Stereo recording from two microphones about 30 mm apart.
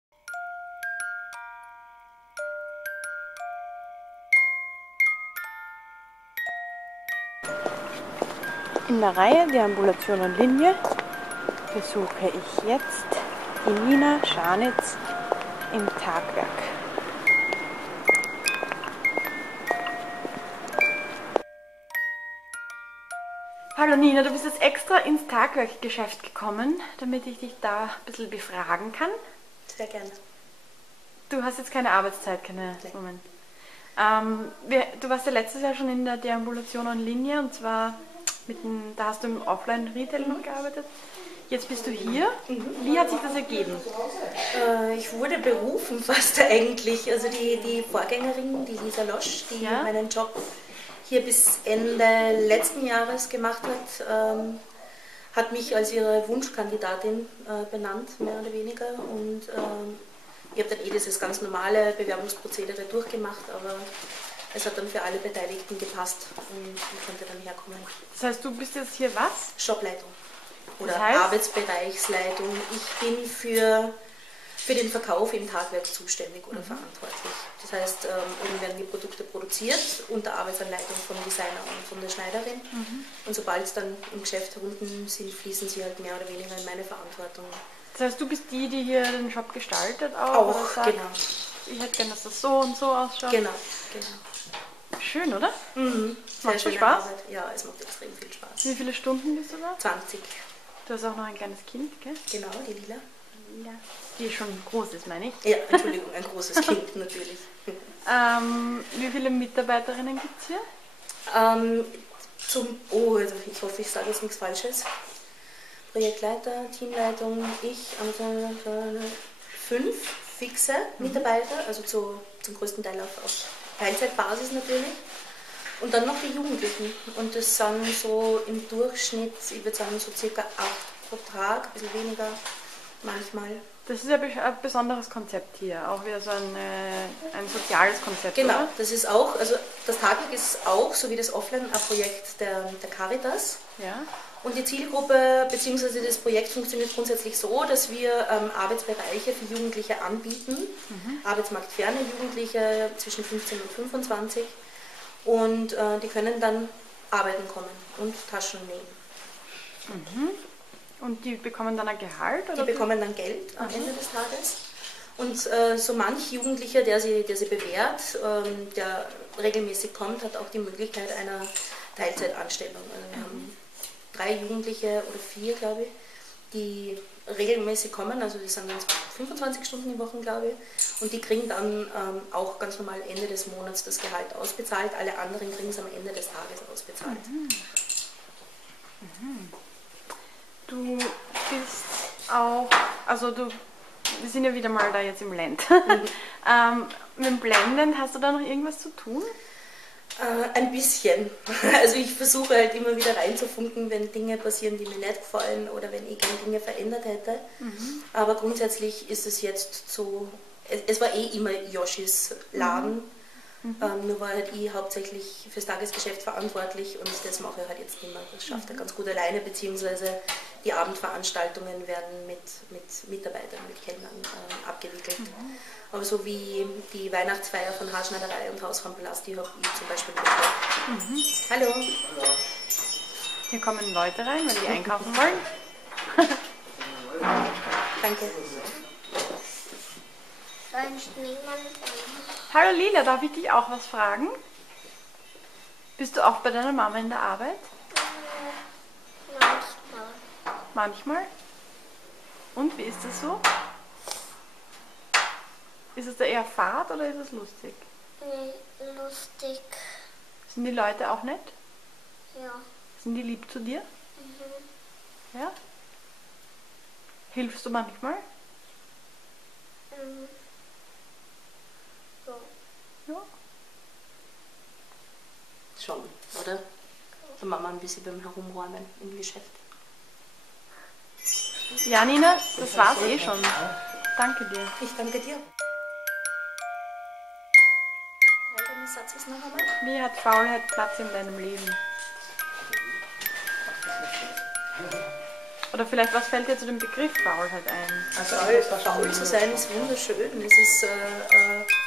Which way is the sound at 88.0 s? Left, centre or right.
Centre.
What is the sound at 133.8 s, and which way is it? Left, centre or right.
A woman's voice, centre.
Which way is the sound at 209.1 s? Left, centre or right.
Centre.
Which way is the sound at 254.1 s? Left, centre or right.
Centre.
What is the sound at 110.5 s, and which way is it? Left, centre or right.
Speech, left.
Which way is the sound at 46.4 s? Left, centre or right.
Centre.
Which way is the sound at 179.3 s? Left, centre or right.
Centre.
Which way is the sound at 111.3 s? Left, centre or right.
Centre.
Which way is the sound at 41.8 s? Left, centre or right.
Left.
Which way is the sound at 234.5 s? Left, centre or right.
Centre.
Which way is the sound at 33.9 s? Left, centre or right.
Centre.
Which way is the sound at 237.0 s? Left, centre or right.
Centre.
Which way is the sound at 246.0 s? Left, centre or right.
Left.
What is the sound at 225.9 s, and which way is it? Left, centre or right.
Speech, centre.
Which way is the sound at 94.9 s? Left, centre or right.
Centre.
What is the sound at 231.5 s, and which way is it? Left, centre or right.
Speech, centre.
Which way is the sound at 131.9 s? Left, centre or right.
Centre.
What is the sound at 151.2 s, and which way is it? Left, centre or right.
Speech, centre.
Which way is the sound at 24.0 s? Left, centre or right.
Left.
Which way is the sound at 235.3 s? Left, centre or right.
Centre.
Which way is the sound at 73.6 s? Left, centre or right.
Centre.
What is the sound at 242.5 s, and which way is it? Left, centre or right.
A woman's voice, centre.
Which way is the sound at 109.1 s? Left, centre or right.
Centre.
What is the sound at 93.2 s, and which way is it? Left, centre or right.
A woman's voice, centre.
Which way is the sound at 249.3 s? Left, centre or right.
Centre.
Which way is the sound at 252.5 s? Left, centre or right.
Centre.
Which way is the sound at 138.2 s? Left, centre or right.
Centre.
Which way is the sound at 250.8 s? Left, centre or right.
Centre.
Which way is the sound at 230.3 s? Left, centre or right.
Centre.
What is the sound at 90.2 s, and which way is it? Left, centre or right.
Speech, centre.